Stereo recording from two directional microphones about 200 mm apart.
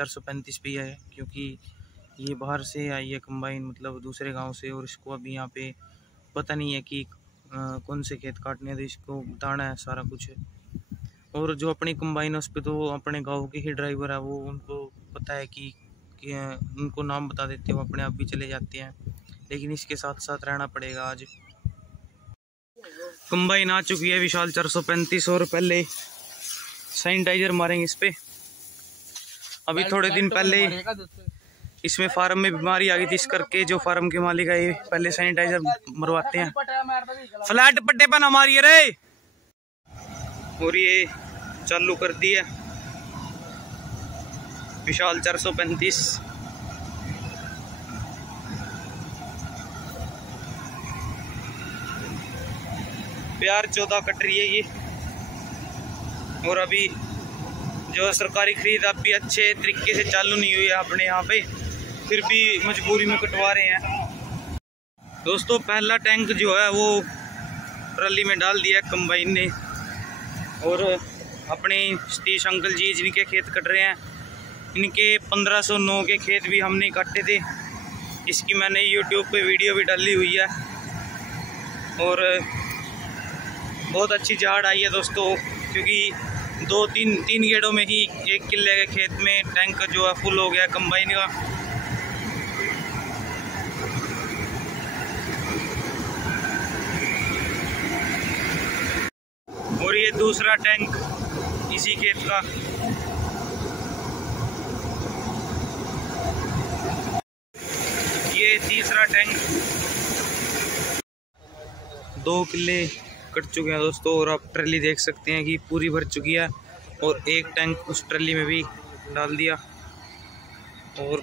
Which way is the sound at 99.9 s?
Centre (ahead or behind).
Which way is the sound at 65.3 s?
5° left (ahead or behind).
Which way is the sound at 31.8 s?
5° left (ahead or behind).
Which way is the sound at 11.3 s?
Centre (ahead or behind).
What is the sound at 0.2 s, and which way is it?
Speech, centre (ahead or behind).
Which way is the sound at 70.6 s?
15° left (ahead or behind).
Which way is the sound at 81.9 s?
5° left (ahead or behind).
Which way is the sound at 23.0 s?
Centre (ahead or behind).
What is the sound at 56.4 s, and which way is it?
Speech, 5° left (ahead or behind).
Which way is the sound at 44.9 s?
5° left (ahead or behind).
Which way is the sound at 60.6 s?
Centre (ahead or behind).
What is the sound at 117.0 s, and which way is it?
Speech, 15° right (ahead or behind).